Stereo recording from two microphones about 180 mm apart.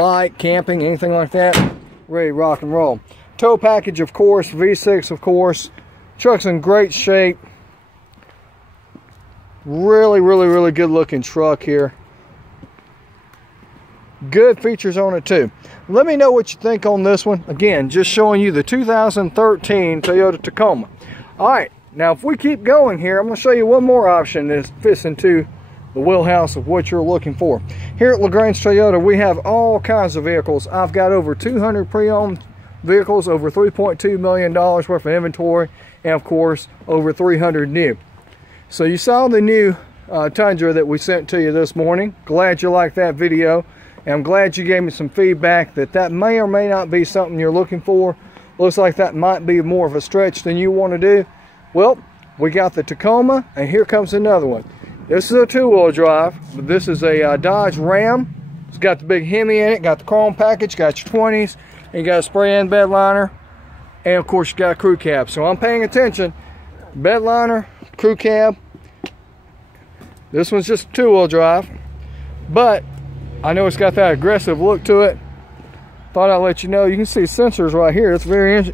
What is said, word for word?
Like camping, anything like that, ready to rock and roll. Tow package, of course, V six, of course. Truck's in great shape. Really, really, really good looking truck here. Good features on it too. Let me know what you think on this one. Again, just showing you the two thousand thirteen Toyota Tacoma. Alright, now if we keep going here, I'm going to show you one more option that fits into the wheelhouse of what you're looking for. Here at LaGrange Toyota, we have all kinds of vehicles. I've got over two hundred pre-owned vehicles, over three point two million dollars worth of inventory, and of course, over three hundred new. So you saw the new uh, Tundra that we sent to you this morning. Glad you liked that video. And I'm glad you gave me some feedback that that may or may not be something you're looking for. Looks like that might be more of a stretch than you want to do. Well, we got the Tacoma, and here comes another one. This is a two-wheel drive, but this is a uh, Dodge Ram. It's got the big Hemi in it, got the chrome package, got your twenties, and you got a spray-in bed liner, and of course you got a crew cab. So I'm paying attention. Bed liner, crew cab. This one's just a two-wheel drive, but I know it's got that aggressive look to it. Thought I'd let you know. You can see sensors right here. It's very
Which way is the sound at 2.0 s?
15° left (ahead or behind).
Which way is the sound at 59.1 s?
5° left (ahead or behind).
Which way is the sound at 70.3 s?
5° left (ahead or behind).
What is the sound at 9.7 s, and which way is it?
Speech, centre (ahead or behind).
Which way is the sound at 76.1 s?
10° left (ahead or behind).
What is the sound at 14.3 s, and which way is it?
Speech, 10° left (ahead or behind).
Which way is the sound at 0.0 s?
25° left (ahead or behind).